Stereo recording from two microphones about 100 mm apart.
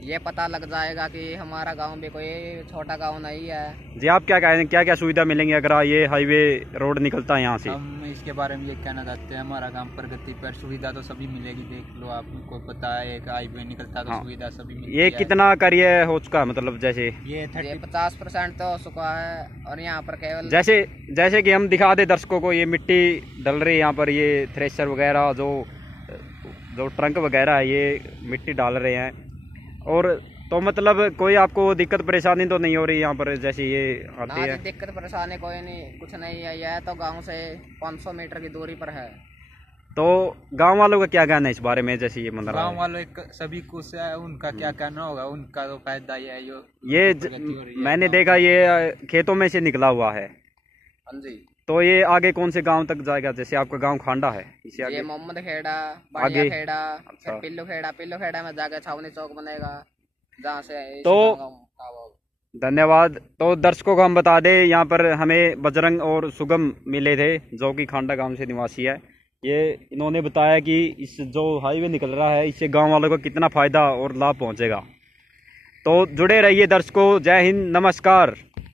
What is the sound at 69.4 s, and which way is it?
Speech, 50° right (ahead or behind).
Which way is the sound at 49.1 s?
20° right (ahead or behind).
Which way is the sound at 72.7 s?
30° right (ahead or behind).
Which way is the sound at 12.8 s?
20° right (ahead or behind).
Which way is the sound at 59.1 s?
15° right (ahead or behind).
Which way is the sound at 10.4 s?
20° right (ahead or behind).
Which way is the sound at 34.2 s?
15° right (ahead or behind).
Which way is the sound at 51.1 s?
5° right (ahead or behind).